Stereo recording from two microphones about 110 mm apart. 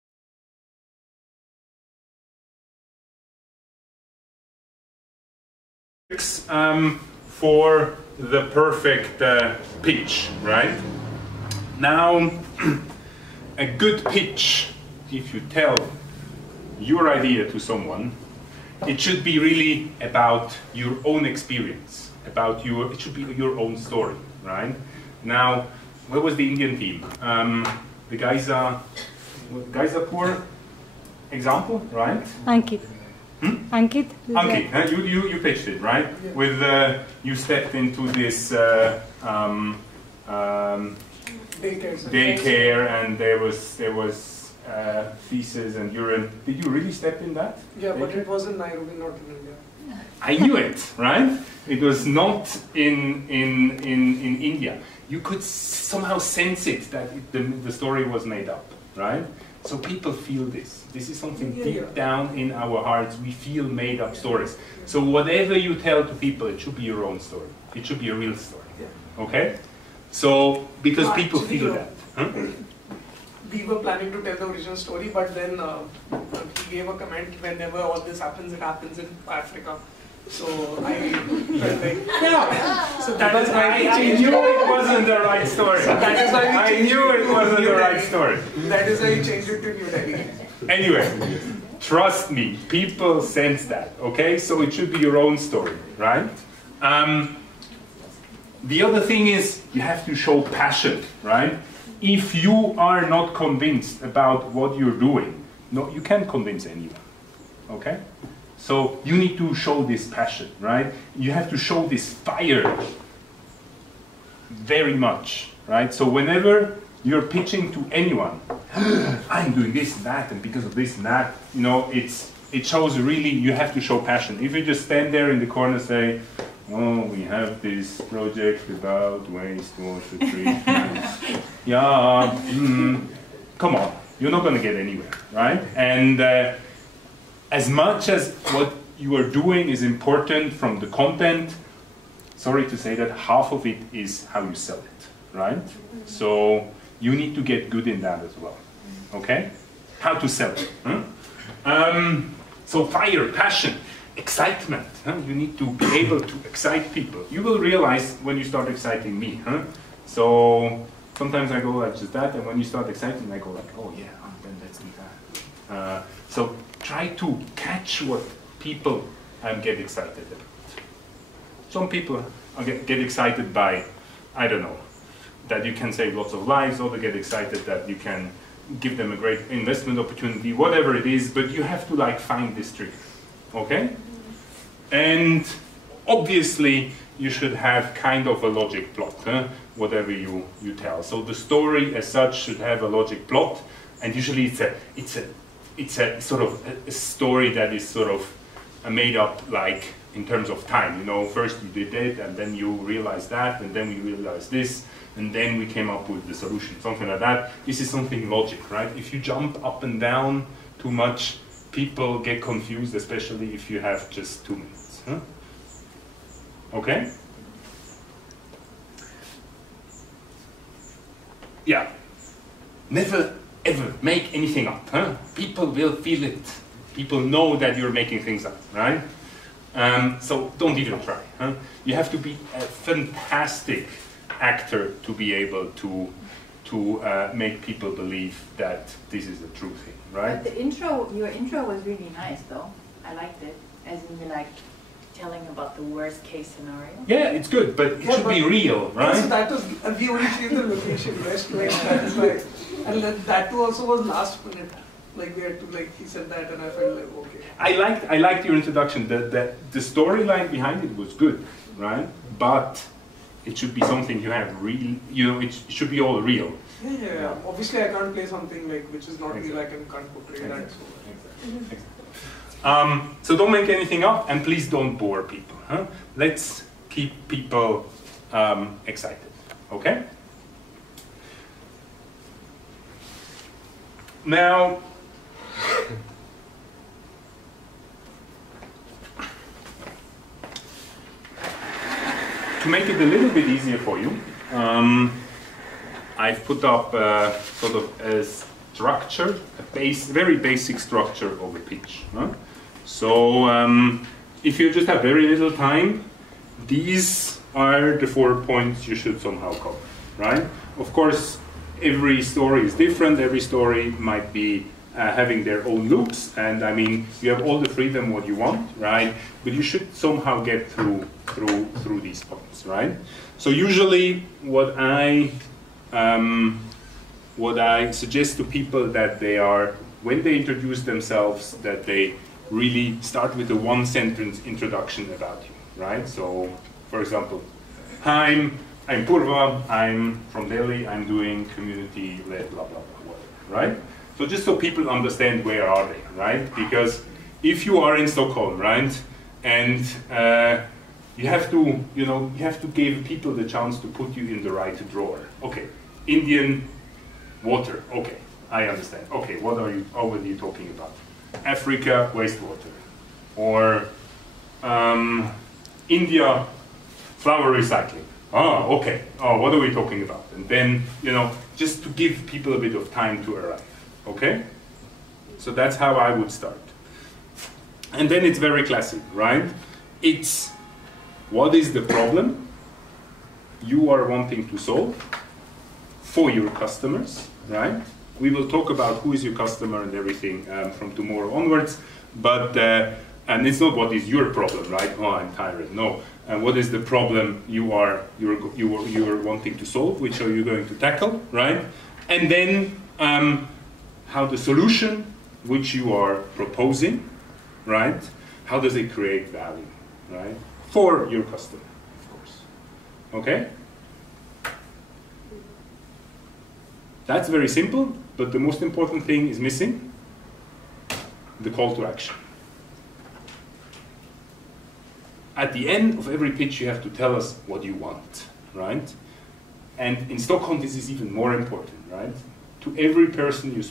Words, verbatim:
Um, for the perfect uh, pitch, right? Now, a good pitch, if you tell your idea to someone, it should be really about your own experience, about your, it should be your own story, right? Now, where was the Indian team? Um, the Gaiza, Gaizapur example, right? Ankit. Hmm? Ankit. Ankit, huh? you, you, you pitched it, right? Yeah. With uh, you stepped into this uh, um, um, daycare, daycare, and there was there was uh, feces and urine. Did you really step in that? Yeah, daycare? But it was in Nairobi, not in India. I knew it, right? It was not in in in in India. You could somehow sense it that it, the the story was made up, right? So people feel this. This is something yeah, deep yeah. down in our hearts. We feel made up stories. So whatever you tell to people, it should be your own story. It should be a real story. Yeah. Okay? So, because no, people actually, feel uh, that. Huh? We were planning to tell the original story, but then uh, he gave a comment, whenever all this happens, it happens in Africa. So I felt like, yeah. So that is why I, I knew it wasn't the right story. So that is why we I knew it wasn't the right story. That is why we changed it to New Delhi. Anyway, trust me, people sense that. Okay, so it should be your own story, right? Um, the other thing is you have to show passion, right? If you are not convinced about what you're doing, no, you can't convince anyone. Okay. So you need to show this passion, right? You have to show this fire very much, right? So whenever you're pitching to anyone, I'm doing this and that, and because of this and that, you know, it's it shows really you have to show passion. If you just stand there in the corner and say, oh, we have this project about wastewater treatment. Yeah, mm, come on, you're not going to get anywhere, right? And uh, as much as what you are doing is important from the content, sorry to say that, half of it is how you sell it, right? So you need to get good in that as well, okay? How to sell it. Huh? Um, so fire, passion, excitement. Huh? You need to be able to excite people. You will realize when you start exciting me. Huh? So sometimes I go like just that, and when you start exciting, I go like, oh yeah, then let's do that. Uh, so try to catch what people um, get excited about. Some people get, get excited by, I don't know, that you can save lots of lives, or they get excited that you can give them a great investment opportunity, whatever it is, but you have to like find this trigger, okay? And obviously you should have kind of a logic plot, huh? Whatever you, you tell. So the story as such should have a logic plot, and usually it's a, it's a It's a sort of a, a story that is sort of made up like in terms of time. You know, first you did it, and then you realized that, and then we realized this, and then we came up with the solution, something like that. This is something logic, right? If you jump up and down too much, people get confused, especially if you have just two minutes. Huh? Okay? Yeah. Never ever make anything up. Huh? People will feel it. People know that you're making things up, right? Um, so don't even try. Huh? You have to be a fantastic actor to be able to to uh, make people believe that this is a true thing, right? But the intro, your intro was really nice, though. I liked it, as in like telling about the worst case scenario. Yeah, it's good, but it yeah, should but be real, right? So that was uh, we only changed the location, West West. That's right, and that, that too also was last minute. Like we had to, like he said that, and I felt like okay. I liked I liked your introduction. The the the storyline behind it was good, right? But it should be something you have real. You know, it should be all real. Yeah, yeah, yeah. yeah. Obviously, I can't play something like which is not exactly. real. I can can't portray exactly. that. So. Exactly. Exactly. Um, so don't make anything up, and please don't bore people. Huh? Let's keep people um, excited. Okay. Now. To make it a little bit easier for you, um, I've put up uh, sort of a structure, a base, very basic structure of a pitch. Huh? So um, if you just have very little time, these are the four points you should somehow cover, right? Of course, every story is different. Every story might be uh, having their own loops, and I mean, you have all the freedom what you want, right? But you should somehow get through through through these points, right? So usually, what I um, what I suggest to people that they are when they introduce themselves, that they really start with a one-sentence introduction about you, right? So, for example, hi, I'm I'm Purva. I'm from Delhi. I'm doing community-led blah blah blah, whatever, right? So just so people understand where are they, right? Because if you are in Stockholm, right, and uh, you have to, you know, you have to give people the chance to put you in the right drawer. Okay, Indian water. Okay, I understand. Okay, what are you? Oh, what are you talking about? Africa wastewater, or um, India flower recycling. Oh, okay. Oh, what are we talking about? And then, you know, just to give people a bit of time to arrive. Okay? So that's how I would start. And then it's very classic, right? It's what is the problem you are wanting to solve for your customers, right? We will talk about who is your customer and everything um, from tomorrow onwards, but uh, and it's not what is your problem, right? Oh, I'm tired. No. And what is the problem you are you're you are you are wanting to solve? Which are you going to tackle, right? And then um, how the solution which you are proposing, right? How does it create value, right? For your customer, of course. Okay? That's very simple, but the most important thing is missing: the call to action. At the end of every pitch, you have to tell us what you want, right? And in Stockholm, this is even more important, right? To every person you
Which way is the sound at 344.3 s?
5° left (ahead or behind).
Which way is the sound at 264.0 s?
Centre (ahead or behind).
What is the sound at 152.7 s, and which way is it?
Speech, 15° right (ahead or behind).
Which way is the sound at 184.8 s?
15° right (ahead or behind).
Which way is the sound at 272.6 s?
5° right (ahead or behind).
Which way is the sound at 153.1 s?
5° right (ahead or behind).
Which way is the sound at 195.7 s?
Centre (ahead or behind).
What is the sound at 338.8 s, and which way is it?
Speech, centre (ahead or behind).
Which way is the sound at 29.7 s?
15° left (ahead or behind).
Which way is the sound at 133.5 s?
5° right (ahead or behind).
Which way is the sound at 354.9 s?
15° right (ahead or behind).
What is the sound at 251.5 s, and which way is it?
A man's voice, 15° left (ahead or behind).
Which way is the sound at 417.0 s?
Centre (ahead or behind).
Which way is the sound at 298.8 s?
15° right (ahead or behind).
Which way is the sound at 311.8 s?
Centre (ahead or behind).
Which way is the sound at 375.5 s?
Centre (ahead or behind).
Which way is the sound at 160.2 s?
Centre (ahead or behind).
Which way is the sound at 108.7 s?
5° left (ahead or behind).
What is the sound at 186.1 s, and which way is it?
Speech, centre (ahead or behind).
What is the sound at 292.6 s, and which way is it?
Speech, 5° left (ahead or behind).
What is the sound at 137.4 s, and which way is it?
Speech, 5° right (ahead or behind).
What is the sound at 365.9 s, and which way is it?
Speech, 5° left (ahead or behind).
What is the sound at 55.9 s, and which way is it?
Speech, 5° right (ahead or behind).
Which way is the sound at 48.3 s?
5° left (ahead or behind).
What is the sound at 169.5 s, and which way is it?
Speech, centre (ahead or behind).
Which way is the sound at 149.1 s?
10° right (ahead or behind).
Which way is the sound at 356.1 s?
Centre (ahead or behind).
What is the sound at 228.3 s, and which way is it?
Speech, centre (ahead or behind).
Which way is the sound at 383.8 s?
5° right (ahead or behind).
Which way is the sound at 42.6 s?
15° right (ahead or behind).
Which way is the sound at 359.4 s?
5° right (ahead or behind).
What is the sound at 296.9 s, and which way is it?
Speech, 5° right (ahead or behind).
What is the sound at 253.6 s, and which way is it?
A man's voice, 30° left (ahead or behind).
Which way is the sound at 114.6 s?
10° left (ahead or behind).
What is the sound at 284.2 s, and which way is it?
Speech, 5° right (ahead or behind).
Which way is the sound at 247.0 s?
15° right (ahead or behind).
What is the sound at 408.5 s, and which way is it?
Speech, centre (ahead or behind).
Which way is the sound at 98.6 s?
15° left (ahead or behind).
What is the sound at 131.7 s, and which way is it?
A man's voice, 10° right (ahead or behind).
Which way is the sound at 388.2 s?
Centre (ahead or behind).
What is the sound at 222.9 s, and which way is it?
Speech, centre (ahead or behind).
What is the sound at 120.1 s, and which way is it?
Speech, 15° left (ahead or behind).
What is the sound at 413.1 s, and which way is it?
Speech, centre (ahead or behind).